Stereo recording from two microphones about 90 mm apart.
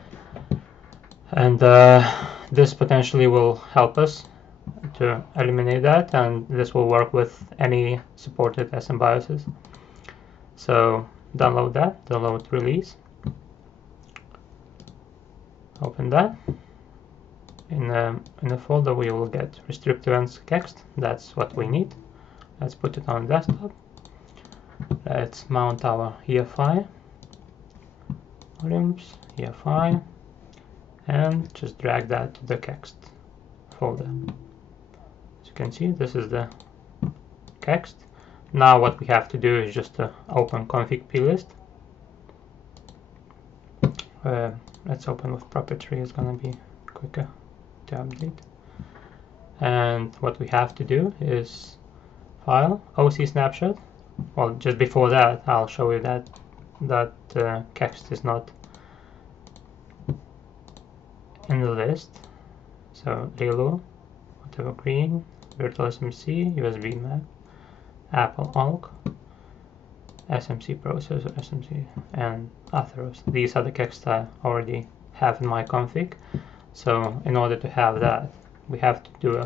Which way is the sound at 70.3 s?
Centre (ahead or behind).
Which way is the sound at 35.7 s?
Centre (ahead or behind).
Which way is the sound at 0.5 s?
25° left (ahead or behind).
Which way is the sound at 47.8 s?
Centre (ahead or behind).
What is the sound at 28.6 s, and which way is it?
Speech, 5° right (ahead or behind).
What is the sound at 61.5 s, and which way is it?
Speech, 5° right (ahead or behind).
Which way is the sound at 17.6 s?
Centre (ahead or behind).